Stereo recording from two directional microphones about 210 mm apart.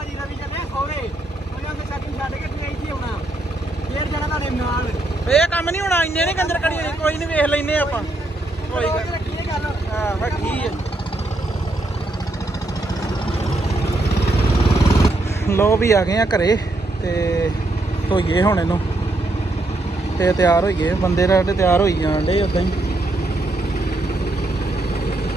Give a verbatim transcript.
ਭਾਜੀ ਦਾ ਵੀ ਚੱਲਿਆ ਖੋਰੇ ਉਹਨਾਂ ਦੇ ਚਾਚੂ ਛੱਡ ਕੇ ਤੂੰ ਇੱਥੇ ਆਉਣਾ ਫੇਰ ਜਾਣਾ ਤੁਹਾਡੇ ਨਾਲ ਇਹ ਕੰਮ ਨਹੀਂ ਹੋਣਾ ਇੰਨੇ ਨਹੀਂ ਕੰਦਰ ਕੜੀ ਕੋਈ ਨਹੀਂ ਵੇਖ ਲੈਨੇ ਆਪਾਂ ਕੋਈ ਗੱਲ ਰੱਖੀ ਇਹ ਗੱਲ ਹਾਂ ਰੱਖੀ ਹੈ ਲੋ ਵੀ ਆ ਗਏ ਆ ਘਰੇ ਤੇ ਧੋਈਏ ਹੁਣ ਇਹਨੂੰ ਤੇ ਤਿਆਰ ਹੋਈਏ ਬੰਦੇ ਸਾਡੇ ਤਿਆਰ ਹੋਈ ਜਾਣ ਡੇ ਉਦਾਂ ਹੀ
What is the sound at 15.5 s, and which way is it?
Speech, 15° left (ahead or behind).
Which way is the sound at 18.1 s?
25° left (ahead or behind).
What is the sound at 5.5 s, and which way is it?
Speech, 10° left (ahead or behind).